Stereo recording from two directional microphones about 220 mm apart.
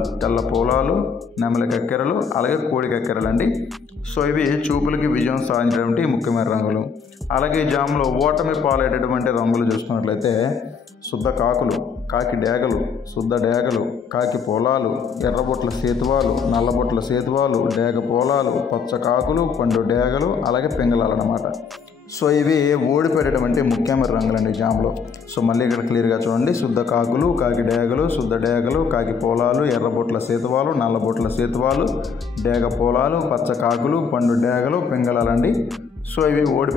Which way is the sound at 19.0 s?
15° left (ahead or behind).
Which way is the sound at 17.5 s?
Centre (ahead or behind).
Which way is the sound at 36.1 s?
Centre (ahead or behind).